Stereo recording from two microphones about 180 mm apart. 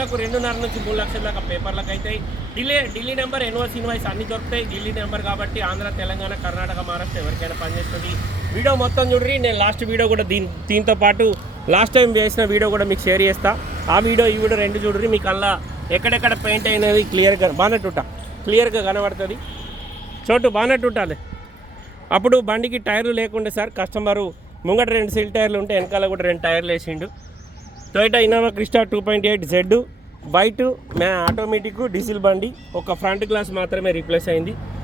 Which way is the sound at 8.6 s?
15° right (ahead or behind).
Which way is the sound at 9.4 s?
35° right (ahead or behind).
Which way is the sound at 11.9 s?
25° right (ahead or behind).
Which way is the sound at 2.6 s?
5° right (ahead or behind).